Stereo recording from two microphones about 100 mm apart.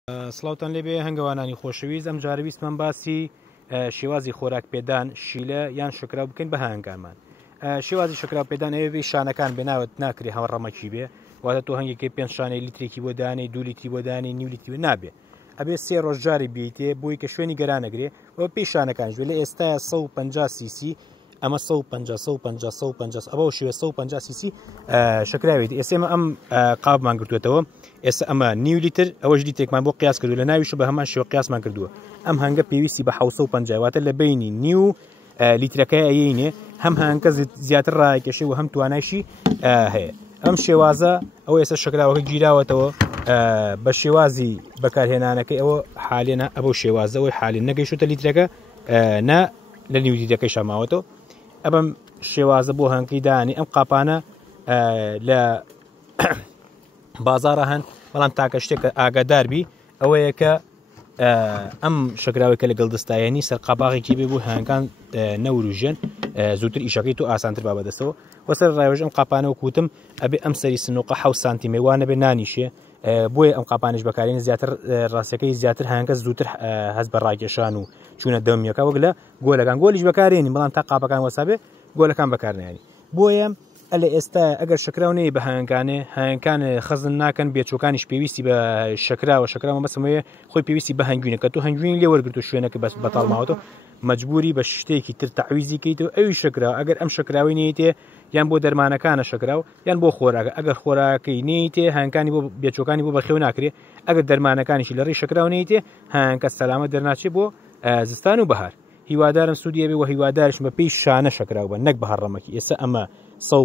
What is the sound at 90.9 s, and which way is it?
Speech, 20° right (ahead or behind).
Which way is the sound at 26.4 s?
10° right (ahead or behind).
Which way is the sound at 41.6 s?
10° right (ahead or behind).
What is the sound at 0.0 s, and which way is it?
Speech, 5° left (ahead or behind).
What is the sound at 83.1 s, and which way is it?
A man's voice, 35° right (ahead or behind).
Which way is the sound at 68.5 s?
20° right (ahead or behind).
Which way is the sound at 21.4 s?
50° right (ahead or behind).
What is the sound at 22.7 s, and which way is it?
Speech, 40° right (ahead or behind).